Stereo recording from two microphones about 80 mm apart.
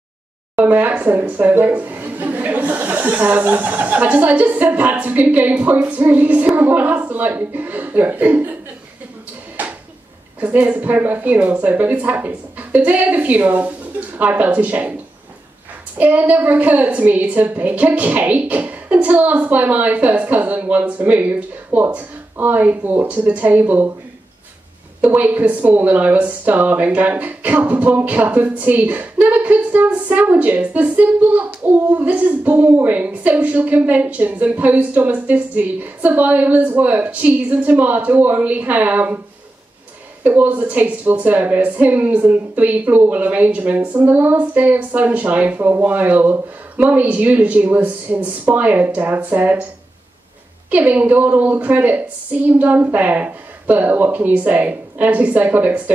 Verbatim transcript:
My accent, so thanks. um, I just I just said that to gain points, really, so everyone has to like me. Anyway. Because there's a poem at a funeral, so, but it's happy. The day of the funeral, I felt ashamed. It never occurred to me to bake a cake until asked by my first cousin, once removed, what I brought to the table. The wake was small and I was starving, drank cup upon cup of tea, never could stand sandwiches, the symbol of all that is boring, social conventions and post-domesticity, survival's work, cheese and tomato or only ham. It was a tasteful service, hymns and three floral arrangements, and the last day of sunshine for a while. Mummy's eulogy was inspired, Dad said. Giving God all the credit seemed unfair, but what can you say? Antipsychotics don't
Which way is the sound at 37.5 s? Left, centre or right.
Centre.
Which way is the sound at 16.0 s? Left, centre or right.
Right.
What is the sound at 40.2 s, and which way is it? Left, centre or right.
A woman's voice, right.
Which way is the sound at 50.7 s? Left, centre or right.
Right.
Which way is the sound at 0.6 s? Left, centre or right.
Centre.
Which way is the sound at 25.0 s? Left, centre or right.
Right.